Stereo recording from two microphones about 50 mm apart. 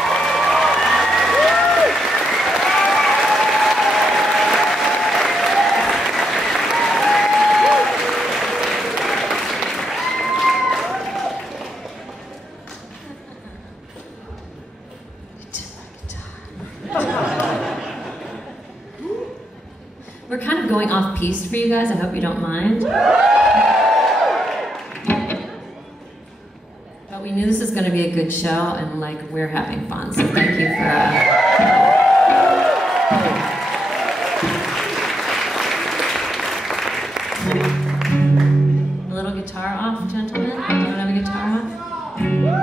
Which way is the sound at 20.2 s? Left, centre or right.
Left.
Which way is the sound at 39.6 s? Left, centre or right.
Left.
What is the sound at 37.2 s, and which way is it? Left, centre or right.
Music, centre.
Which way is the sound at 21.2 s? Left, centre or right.
Left.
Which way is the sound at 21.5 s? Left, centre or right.
Left.